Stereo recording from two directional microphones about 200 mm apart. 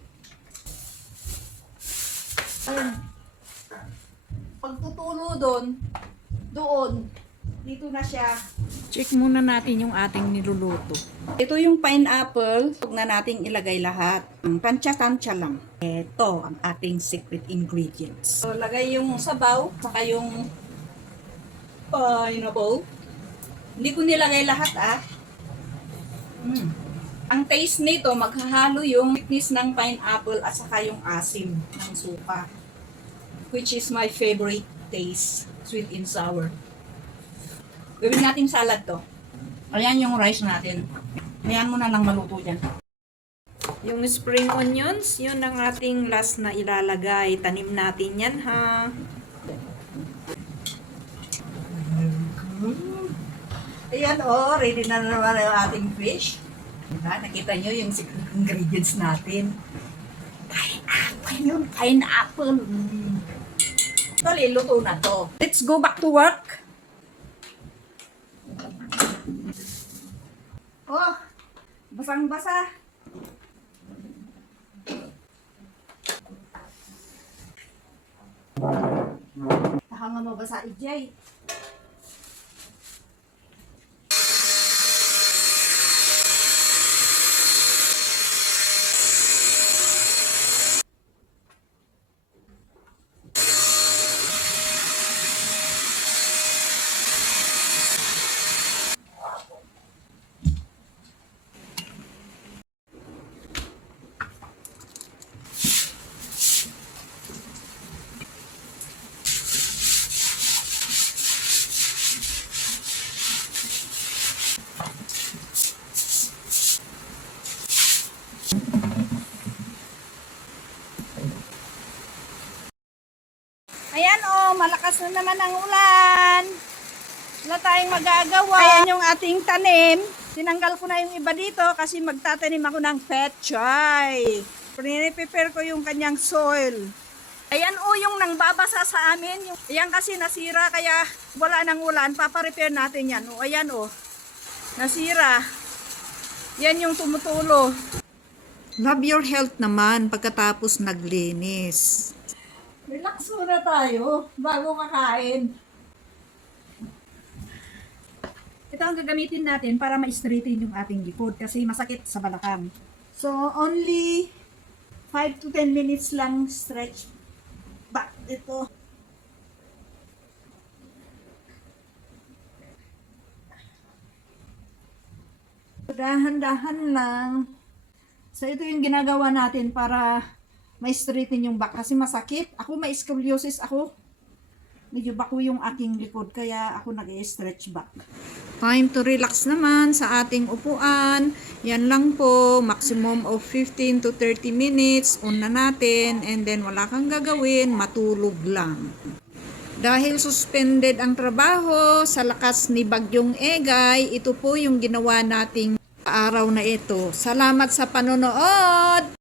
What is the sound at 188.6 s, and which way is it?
A woman's voice, centre (ahead or behind).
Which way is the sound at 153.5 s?
20° right (ahead or behind).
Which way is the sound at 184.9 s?
15° right (ahead or behind).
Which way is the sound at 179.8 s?
15° right (ahead or behind).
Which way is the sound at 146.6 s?
5° left (ahead or behind).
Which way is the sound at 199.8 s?
5° left (ahead or behind).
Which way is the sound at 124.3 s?
20° right (ahead or behind).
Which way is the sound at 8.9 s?
60° left (ahead or behind).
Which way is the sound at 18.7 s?
25° right (ahead or behind).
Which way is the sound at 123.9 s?
20° right (ahead or behind).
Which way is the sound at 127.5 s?
10° right (ahead or behind).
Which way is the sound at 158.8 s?
20° right (ahead or behind).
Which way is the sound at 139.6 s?
5° left (ahead or behind).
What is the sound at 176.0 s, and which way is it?
A woman's voice, 10° right (ahead or behind).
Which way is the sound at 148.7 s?
Centre (ahead or behind).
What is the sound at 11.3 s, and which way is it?
A woman's voice, 35° right (ahead or behind).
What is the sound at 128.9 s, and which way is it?
A woman's voice, centre (ahead or behind).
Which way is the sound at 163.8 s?
15° right (ahead or behind).